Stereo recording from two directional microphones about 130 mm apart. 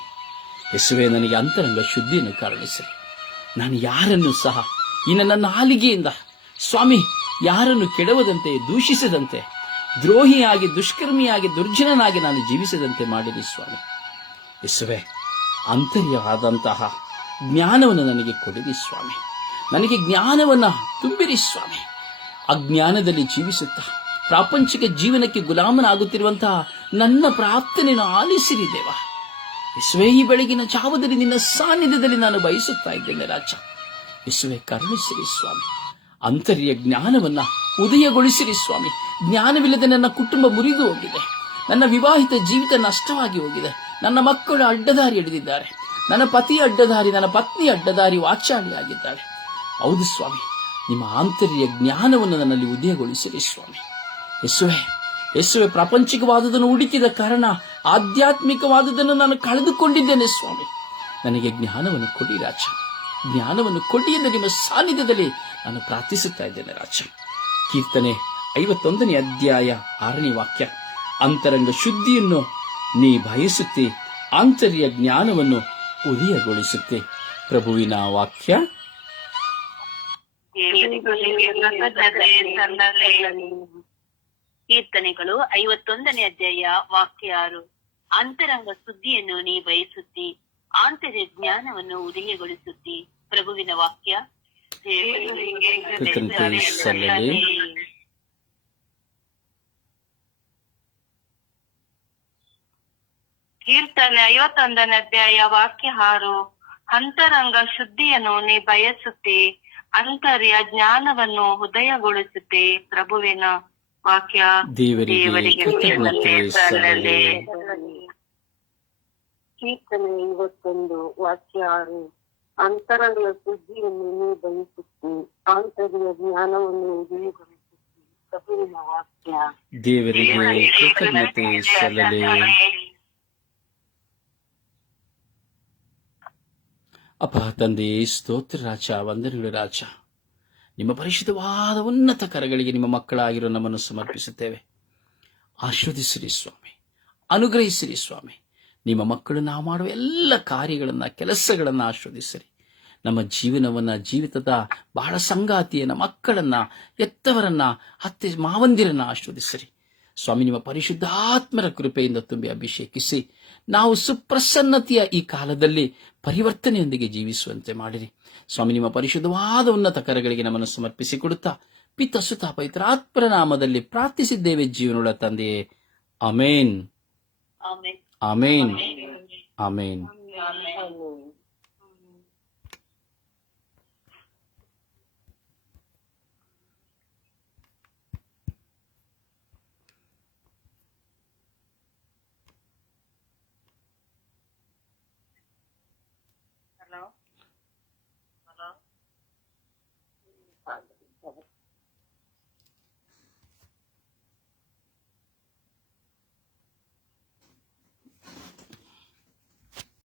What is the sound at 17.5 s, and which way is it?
Speech, 55° left (ahead or behind).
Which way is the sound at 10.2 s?
65° left (ahead or behind).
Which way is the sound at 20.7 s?
30° left (ahead or behind).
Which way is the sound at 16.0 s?
30° left (ahead or behind).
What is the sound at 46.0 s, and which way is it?
Speech, 30° left (ahead or behind).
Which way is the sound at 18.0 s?
30° left (ahead or behind).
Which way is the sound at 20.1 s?
50° left (ahead or behind).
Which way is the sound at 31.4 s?
90° left.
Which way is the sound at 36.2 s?
55° left (ahead or behind).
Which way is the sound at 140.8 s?
60° left (ahead or behind).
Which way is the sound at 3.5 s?
60° left (ahead or behind).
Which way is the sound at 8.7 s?
60° left (ahead or behind).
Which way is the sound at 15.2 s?
30° left (ahead or behind).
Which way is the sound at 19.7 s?
60° left (ahead or behind).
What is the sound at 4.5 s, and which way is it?
Speech, 40° left (ahead or behind).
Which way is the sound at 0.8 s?
65° left (ahead or behind).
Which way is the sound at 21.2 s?
45° left (ahead or behind).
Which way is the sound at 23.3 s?
40° left (ahead or behind).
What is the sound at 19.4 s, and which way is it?
Music, 30° left (ahead or behind).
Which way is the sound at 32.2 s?
45° left (ahead or behind).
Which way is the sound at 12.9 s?
35° left (ahead or behind).